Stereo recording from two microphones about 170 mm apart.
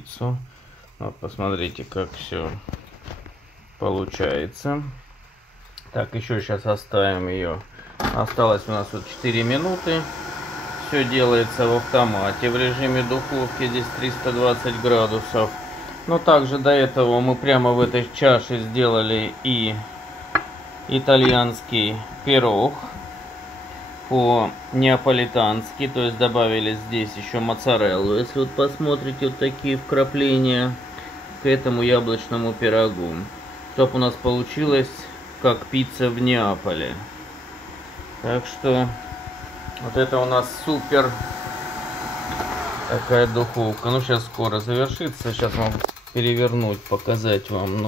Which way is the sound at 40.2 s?
Centre (ahead or behind).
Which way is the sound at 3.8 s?
Centre (ahead or behind).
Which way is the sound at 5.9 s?
Centre (ahead or behind).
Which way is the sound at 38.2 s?
5° right (ahead or behind).